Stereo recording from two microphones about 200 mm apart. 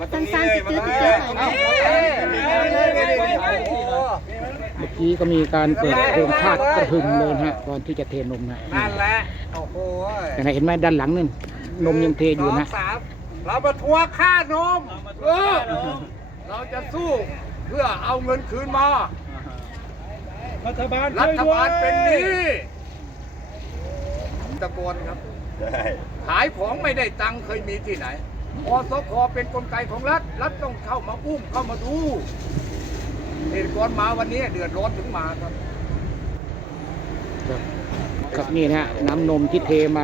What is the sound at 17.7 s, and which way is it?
Speech, centre (ahead or behind).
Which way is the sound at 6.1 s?
20° left (ahead or behind).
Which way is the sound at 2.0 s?
15° left (ahead or behind).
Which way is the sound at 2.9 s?
10° left (ahead or behind).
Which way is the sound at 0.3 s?
Centre (ahead or behind).